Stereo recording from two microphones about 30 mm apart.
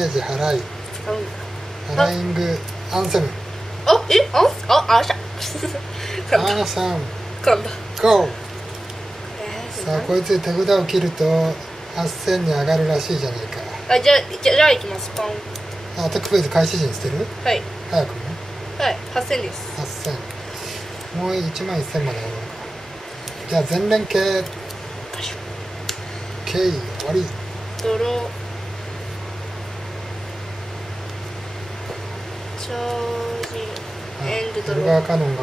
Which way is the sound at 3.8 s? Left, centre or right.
Centre.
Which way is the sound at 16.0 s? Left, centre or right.
Centre.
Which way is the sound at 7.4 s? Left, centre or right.
Centre.